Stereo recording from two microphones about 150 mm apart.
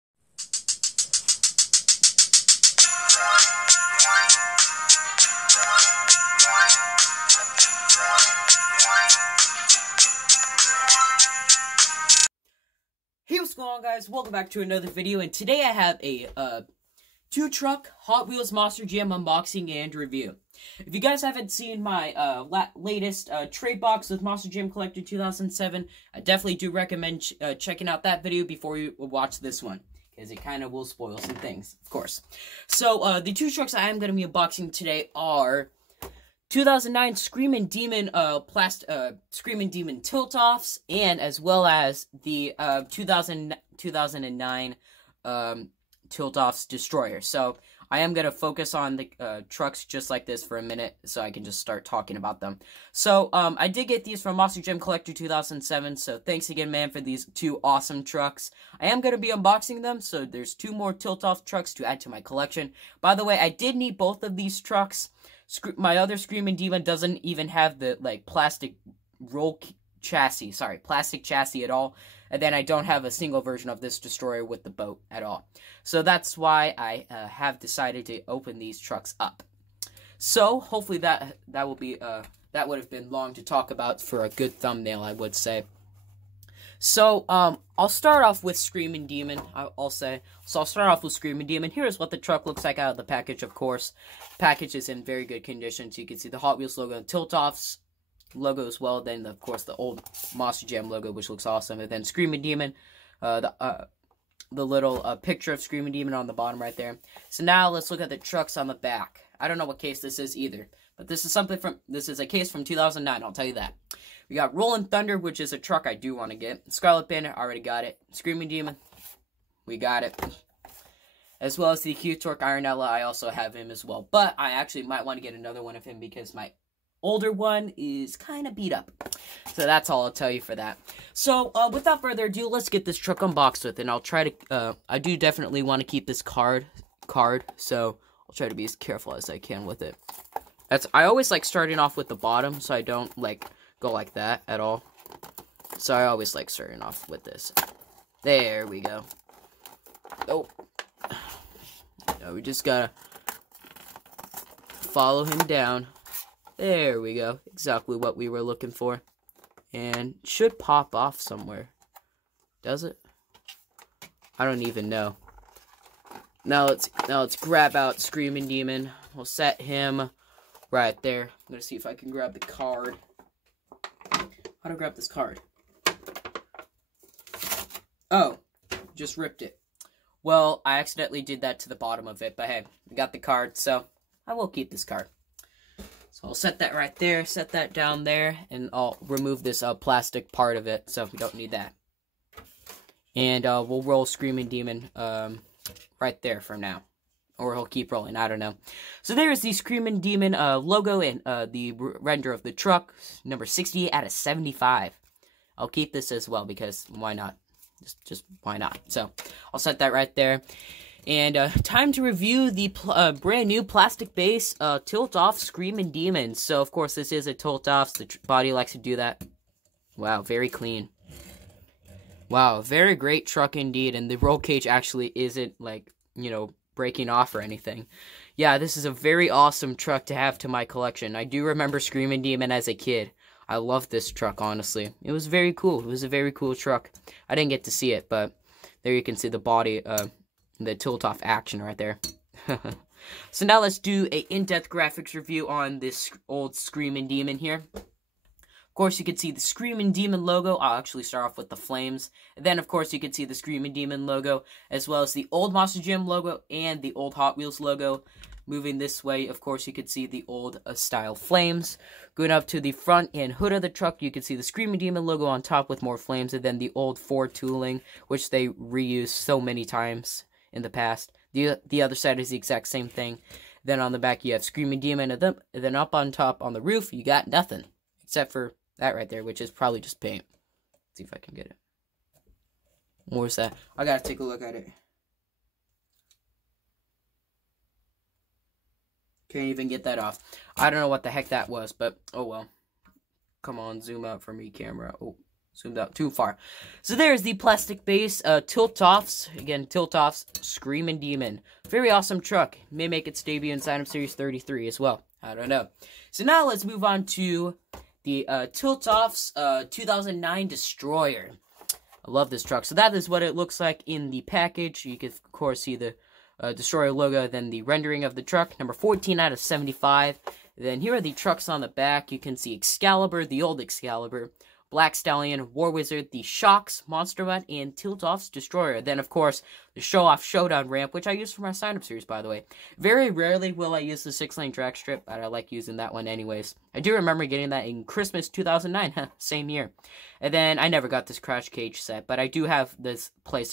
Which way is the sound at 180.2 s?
20° right (ahead or behind).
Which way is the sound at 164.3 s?
20° right (ahead or behind).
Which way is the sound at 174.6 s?
35° right (ahead or behind).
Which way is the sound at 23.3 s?
15° right (ahead or behind).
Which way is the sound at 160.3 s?
20° right (ahead or behind).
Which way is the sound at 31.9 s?
25° right (ahead or behind).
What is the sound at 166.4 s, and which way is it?
Speech, 15° right (ahead or behind).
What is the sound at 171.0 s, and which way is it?
Speech, 35° right (ahead or behind).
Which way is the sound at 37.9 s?
40° right (ahead or behind).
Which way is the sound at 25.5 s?
35° right (ahead or behind).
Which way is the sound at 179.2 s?
35° right (ahead or behind).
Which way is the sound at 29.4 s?
15° right (ahead or behind).